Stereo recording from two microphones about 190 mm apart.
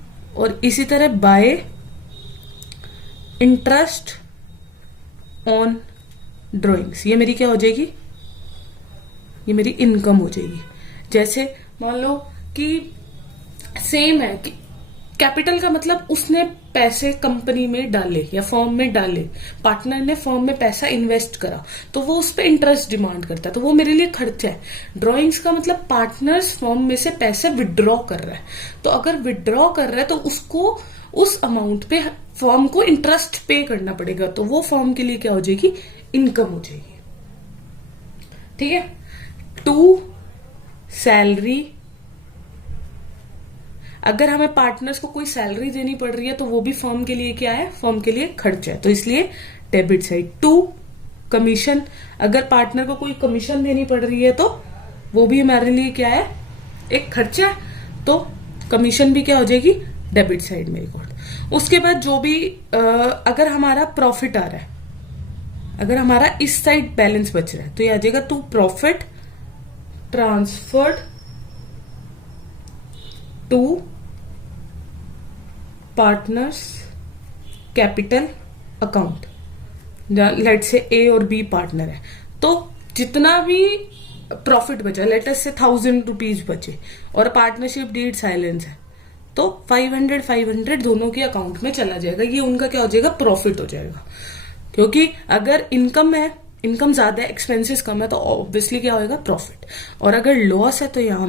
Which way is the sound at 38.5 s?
55° left (ahead or behind).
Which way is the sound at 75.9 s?
55° left (ahead or behind).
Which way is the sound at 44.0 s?
60° left (ahead or behind).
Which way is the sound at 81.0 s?
60° left (ahead or behind).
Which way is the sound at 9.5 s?
65° left (ahead or behind).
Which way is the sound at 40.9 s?
60° left (ahead or behind).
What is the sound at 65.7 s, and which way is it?
Speech, 60° left (ahead or behind).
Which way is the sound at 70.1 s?
50° left (ahead or behind).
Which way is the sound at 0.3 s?
60° left (ahead or behind).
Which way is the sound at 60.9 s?
60° left (ahead or behind).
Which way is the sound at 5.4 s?
65° left (ahead or behind).